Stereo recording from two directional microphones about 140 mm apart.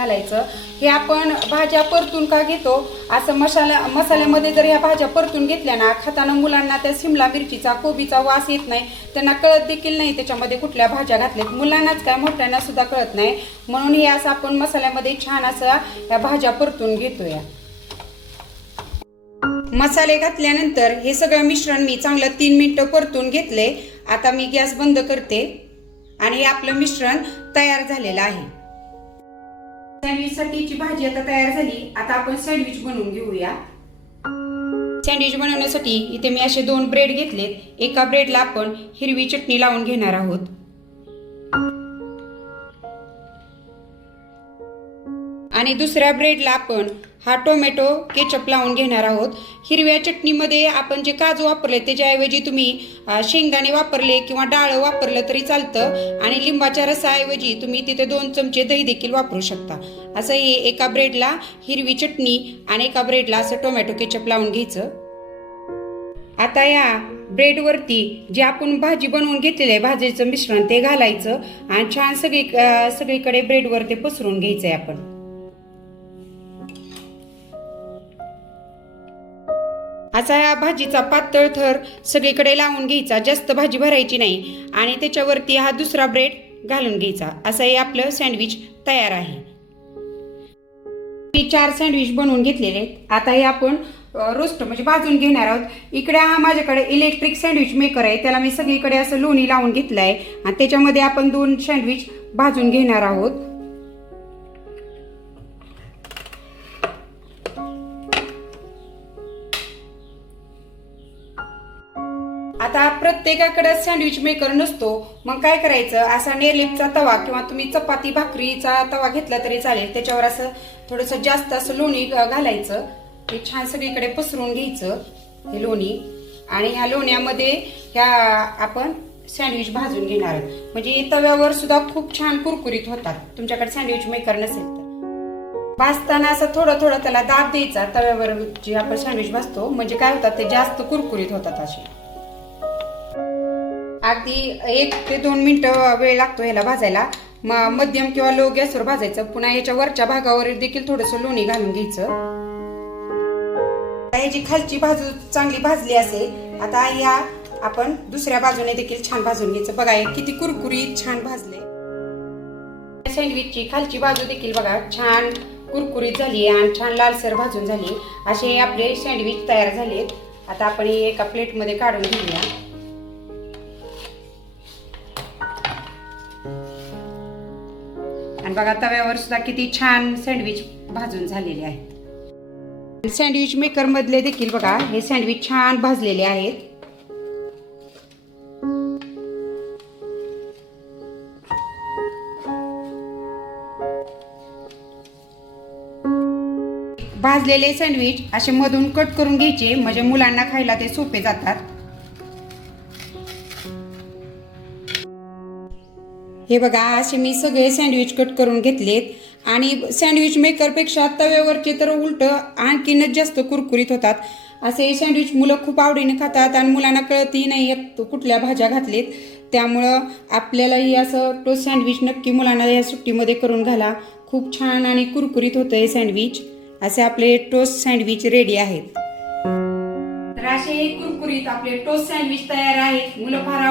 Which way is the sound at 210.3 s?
40° left (ahead or behind).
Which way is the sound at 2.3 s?
20° left (ahead or behind).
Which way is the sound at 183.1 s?
30° left (ahead or behind).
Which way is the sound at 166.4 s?
40° left (ahead or behind).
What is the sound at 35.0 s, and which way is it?
A woman's voice, 50° right (ahead or behind).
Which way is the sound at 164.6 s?
35° left (ahead or behind).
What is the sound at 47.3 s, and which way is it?
A woman's voice, 50° right (ahead or behind).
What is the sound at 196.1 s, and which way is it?
Music, 20° right (ahead or behind).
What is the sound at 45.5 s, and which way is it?
A woman's voice, 55° right (ahead or behind).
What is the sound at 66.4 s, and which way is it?
A woman's voice, 65° right (ahead or behind).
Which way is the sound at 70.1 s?
70° right (ahead or behind).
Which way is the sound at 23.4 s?
55° left (ahead or behind).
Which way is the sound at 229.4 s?
5° right (ahead or behind).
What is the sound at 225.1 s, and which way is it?
Speech, 40° left (ahead or behind).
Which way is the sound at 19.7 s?
55° left (ahead or behind).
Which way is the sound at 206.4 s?
40° left (ahead or behind).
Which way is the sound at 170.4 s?
25° left (ahead or behind).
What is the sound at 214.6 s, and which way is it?
Speech, 55° left (ahead or behind).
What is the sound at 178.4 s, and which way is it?
A woman's voice, 10° right (ahead or behind).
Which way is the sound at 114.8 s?
20° left (ahead or behind).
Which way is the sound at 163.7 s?
20° left (ahead or behind).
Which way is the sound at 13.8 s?
20° left (ahead or behind).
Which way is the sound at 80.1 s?
50° right (ahead or behind).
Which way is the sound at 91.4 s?
35° left (ahead or behind).